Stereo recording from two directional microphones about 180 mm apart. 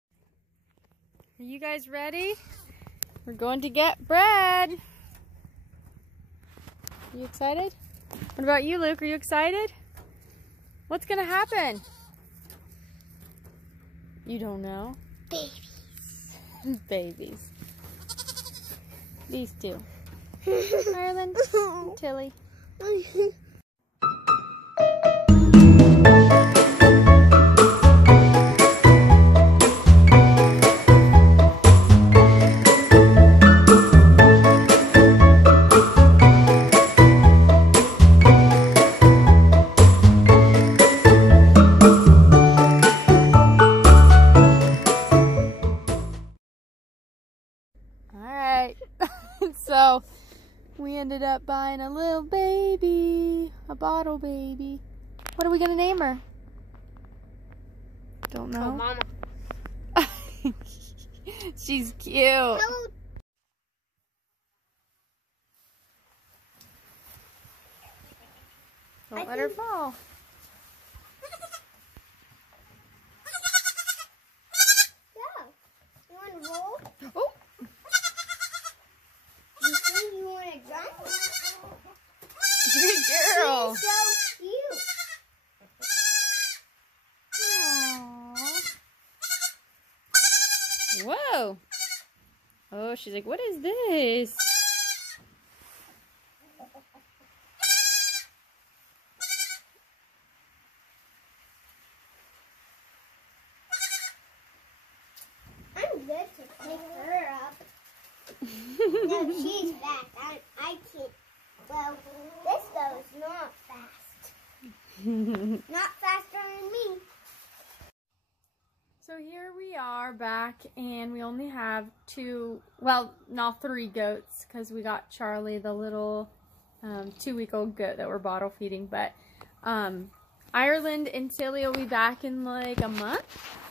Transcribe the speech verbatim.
Are you guys ready? We're going to get bread. Are you excited? What about you, Luke? Are you excited? What's gonna happen? You don't know? Babies. Babies. These two. Ireland and Tilly. So we ended up buying a little baby, a bottle baby. What are we gonna name her? Don't know. Oh, Mama. She's cute. No. Don't I let her fall. Yeah. You want to roll? Oh. You want to jump? Good girl. She's so cute. Aww. Whoa. Oh, she's like, what is this? I'm good to pick her up. No, she's fast. I, I can't. Well, this goes not fast. Not faster than me. So here we are back, and we only have two, well, not three goats, because we got Charlie, the little um, two-week-old goat that we're bottle feeding. But um, Ireland and Tilly will be back in like a month.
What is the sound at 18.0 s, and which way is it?
Goat, 25° right (ahead or behind).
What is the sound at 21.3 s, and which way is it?
Speech, 20° right (ahead or behind).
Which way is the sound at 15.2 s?
5° left (ahead or behind).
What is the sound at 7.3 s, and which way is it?
Speech, 35° left (ahead or behind).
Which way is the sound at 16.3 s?
20° left (ahead or behind).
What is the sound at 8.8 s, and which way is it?
Speech, 10° right (ahead or behind).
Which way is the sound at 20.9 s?
10° left (ahead or behind).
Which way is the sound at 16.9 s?
20° left (ahead or behind).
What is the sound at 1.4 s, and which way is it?
Speech, 5° right (ahead or behind).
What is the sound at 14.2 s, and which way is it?
Speech, 20° left (ahead or behind).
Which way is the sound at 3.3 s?
30° left (ahead or behind).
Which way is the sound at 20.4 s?
15° right (ahead or behind).